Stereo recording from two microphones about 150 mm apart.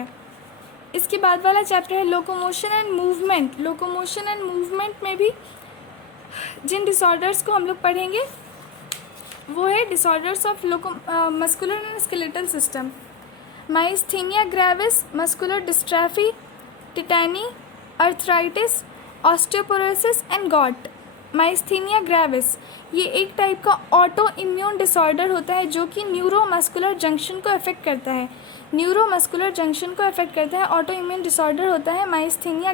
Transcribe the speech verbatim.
इसके बाद वाला चैप्टर है locomotion and movement. Locomotion and movement में भी जिन डिसऑर्डर्स को हम लोग पढ़ेंगे वो है disorders of loco muscular and skeletal system, myasthenia gravis, muscular dystrophy, टिटैनी, arthritis, osteoporosis and got. Myasthenia gravis ये एक टाइप का ऑटो इम्यून डिसऑर्डर होता है जो कि न्यूरोमस्कुलर जंक्शन को अफेक्ट करता है। न्यूरोमस्कुलर जंक्शन को अफेक्ट करता है, ऑटो इम्यून डिसऑर्डर होता है माइस्थीनिया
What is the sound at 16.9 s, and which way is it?
A woman's voice, 35° left (ahead or behind).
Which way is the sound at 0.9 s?
45° left (ahead or behind).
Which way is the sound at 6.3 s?
50° left (ahead or behind).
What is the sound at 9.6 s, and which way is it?
A woman's voice, 45° left (ahead or behind).